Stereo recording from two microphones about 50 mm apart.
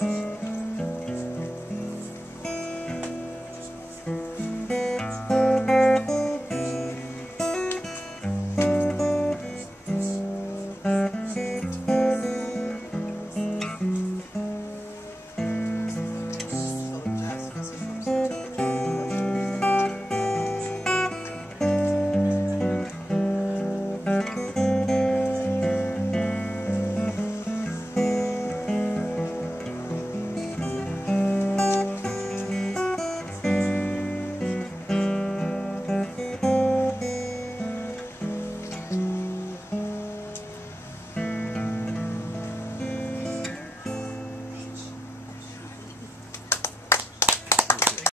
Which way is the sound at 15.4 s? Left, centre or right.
Left.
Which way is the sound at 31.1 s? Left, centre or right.
Left.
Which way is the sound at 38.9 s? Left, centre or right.
Left.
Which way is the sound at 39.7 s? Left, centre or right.
Left.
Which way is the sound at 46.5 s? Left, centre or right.
Left.